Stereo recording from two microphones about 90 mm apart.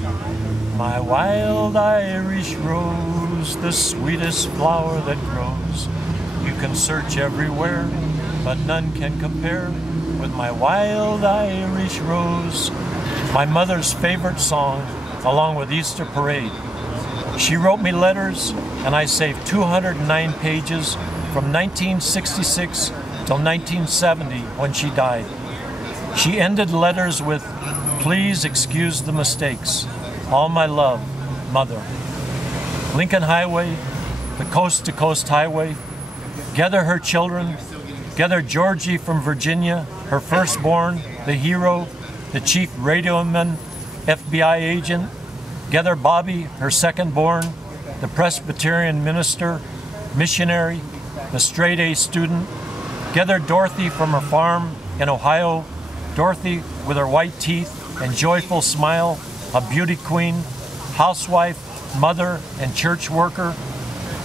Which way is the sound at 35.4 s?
15° right (ahead or behind).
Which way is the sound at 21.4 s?
5° right (ahead or behind).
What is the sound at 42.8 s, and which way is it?
Speech, 5° right (ahead or behind).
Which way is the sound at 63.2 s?
15° right (ahead or behind).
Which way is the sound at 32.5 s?
15° right (ahead or behind).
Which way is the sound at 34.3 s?
5° right (ahead or behind).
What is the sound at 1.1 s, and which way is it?
Speech, 5° right (ahead or behind).